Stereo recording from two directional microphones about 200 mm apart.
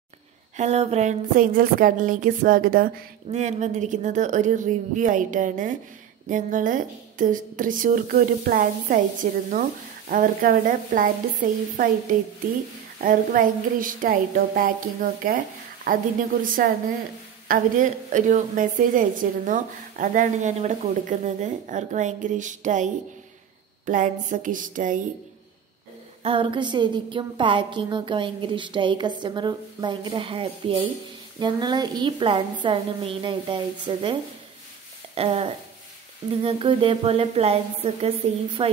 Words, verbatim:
Hello friends, Angeles ഗാർഡനിലേക്ക് സ്വാഗതം. ഇന്ന് ഞാൻ വന്നിരിക്കുന്നത് ഒരു റിവ്യൂ ആയിട്ടാണ്. ഞങ്ങൾ തൃശ്ശൂർക്ക് ഒരു പ്ലാന്റ്സ് അയച്ചിരുന്നു. അവർക്ക് അവിടെ പ്ലാന്റ് സേഫായിട്ട് എത്തി. അവർക്ക് ഭയങ്കര ഇഷ്ടമായിട്ടോ പാക്കിങ്ങൊക്കെ. അതിനെക്കുറിച്ചാണ് അവർ ഒരു മെസ്സേജ് അയച്ചിരുന്നു. അതാണ് ഞാനിവിടെ കൊടുക്കുന്നത്. അവർക്ക് ഭയങ്കര ഇഷ്ടമായി, പ്ലാന്റ്സൊക്കെ ഇഷ്ടമായി. അവർക്ക് ശരിക്കും പാക്കിങ്ങൊക്കെ ഭയങ്കര ഇഷ്ടമായി. കസ്റ്റമർ ഭയങ്കര ഹാപ്പിയായി. ഞങ്ങൾ ഈ പ്ലാന്റ്സാണ് മെയിനായിട്ട് അയച്ചത്. നിങ്ങൾക്കും ഇതേപോലെ പ്ലാന്റ്സൊക്കെ സേഫായി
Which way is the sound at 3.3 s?
35° right (ahead or behind).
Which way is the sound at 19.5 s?
40° right (ahead or behind).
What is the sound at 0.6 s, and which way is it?
A woman's voice, 35° right (ahead or behind).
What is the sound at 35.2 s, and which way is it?
A woman's voice, 30° right (ahead or behind).